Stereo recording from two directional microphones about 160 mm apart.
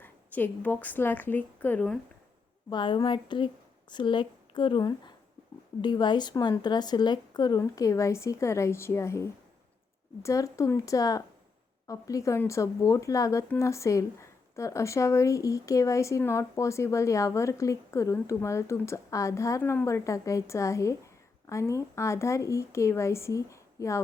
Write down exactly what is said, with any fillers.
चेकबॉक्सला click करून biometric select करून device मंत्रा select करून के वाय सी करायची आहे. जर तुमचा अप्लिकंटचं बोट लागत नसेल तर अशा वेळी E K Y C not possible यावर क्लिक करून तुम्हाला तुमचा आधार नंबर टाकायचा आहे आणि आधार ई के वाय सी यावर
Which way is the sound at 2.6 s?
30° left (ahead or behind).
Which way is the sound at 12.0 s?
20° left (ahead or behind).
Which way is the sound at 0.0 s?
10° left (ahead or behind).